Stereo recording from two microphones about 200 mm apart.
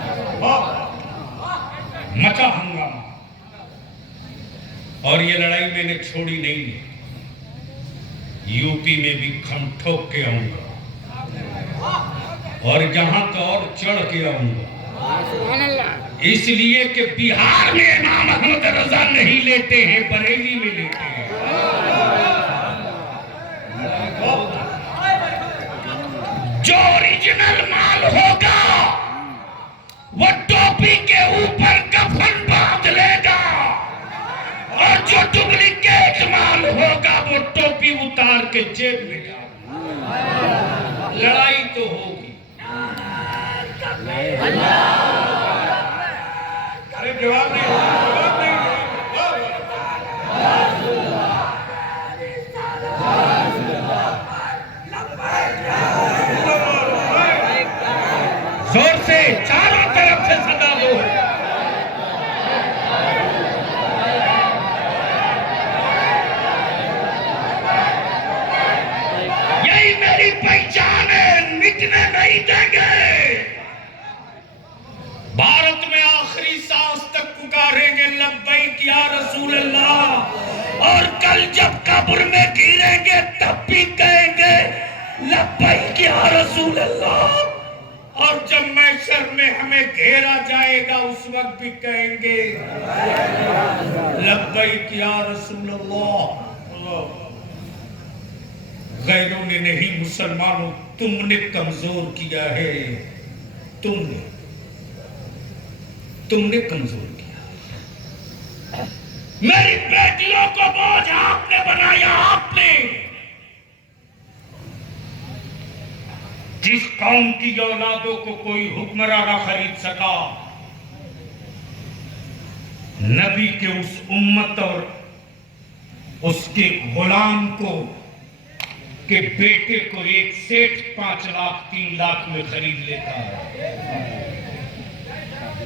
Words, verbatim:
मचा हंगामा, और ये लड़ाई मैंने छोड़ी नहीं है। यूपी में भी खम ठोक के आऊंगा और जहां तो और चढ़ के आऊंगा, इसलिए कि बिहार में इमाम अहमद रजा नहीं लेते हैं, बरेली में लेते हैं। जो ओरिजिनल माल होगा वो टोपी के ऊपर कफन बांध लेगा, और जो डुप्लीकेट माल होगा वो टोपी उतार के जेब में डालेगा। लड़ाई तो होगी। अरे जवाब नहीं, जवाब नहीं। जोर से चारों तरफ से सदा दो। यही मेरी पहचान है, मिटने नहीं देंगे। भारत में आखिरी सांस तक पुकारेंगे लब्बैक या रसूल अल्लाह, और कल जब कब्र में गिरेंगे तब भी कहेंगे लब्बैक या रसूल अल्लाह, और जब महशर में हमें घेरा जाएगा उस वक्त भी कहेंगे लब्बैक या रसूल अल्लाह। गैरों ने नहीं, मुसलमानों तुमने कमजोर किया है, तुमने तुमने कमजोर किया। मेरी बेटियों को बोझ आपने बनाया, आपने। जिस कौम की औलादों को कोई हुक्मरान ना खरीद सका, नबी के उस उम्मत और उसके गुलाम को के बेटे को एक सेठ पांच लाख तीन लाख में खरीद लेता है।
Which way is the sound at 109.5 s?
45° left (ahead or behind).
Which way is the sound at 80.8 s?
50° left (ahead or behind).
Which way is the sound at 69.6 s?
55° left (ahead or behind).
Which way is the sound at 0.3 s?
60° left (ahead or behind).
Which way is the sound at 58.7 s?
55° left (ahead or behind).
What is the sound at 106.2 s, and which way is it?
A man's voice, 50° left (ahead or behind).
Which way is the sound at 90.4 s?
50° left (ahead or behind).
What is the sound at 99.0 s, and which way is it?
A man's voice, 50° left (ahead or behind).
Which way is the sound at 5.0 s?
60° left (ahead or behind).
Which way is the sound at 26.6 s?
60° left (ahead or behind).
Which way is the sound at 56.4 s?
55° left (ahead or behind).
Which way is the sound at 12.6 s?
60° left (ahead or behind).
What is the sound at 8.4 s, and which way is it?
Speech, 60° left (ahead or behind).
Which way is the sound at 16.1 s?
60° left (ahead or behind).